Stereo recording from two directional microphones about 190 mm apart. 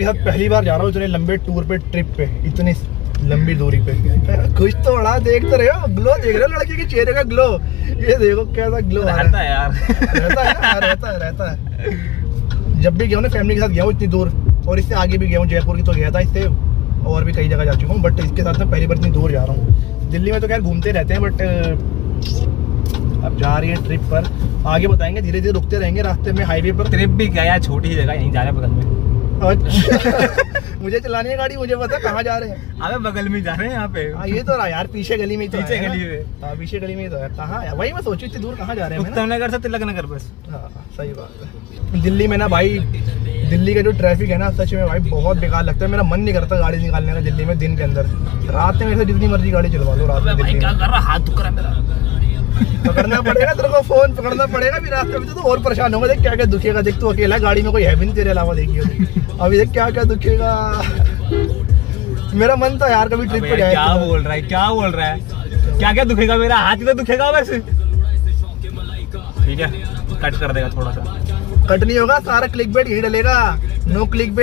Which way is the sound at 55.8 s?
25° left (ahead or behind).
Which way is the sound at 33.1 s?
15° right (ahead or behind).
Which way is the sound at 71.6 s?
20° left (ahead or behind).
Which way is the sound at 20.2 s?
25° left (ahead or behind).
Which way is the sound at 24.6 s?
30° left (ahead or behind).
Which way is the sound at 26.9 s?
10° right (ahead or behind).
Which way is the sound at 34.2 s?
25° left (ahead or behind).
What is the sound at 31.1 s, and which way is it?
Speech, 20° left (ahead or behind).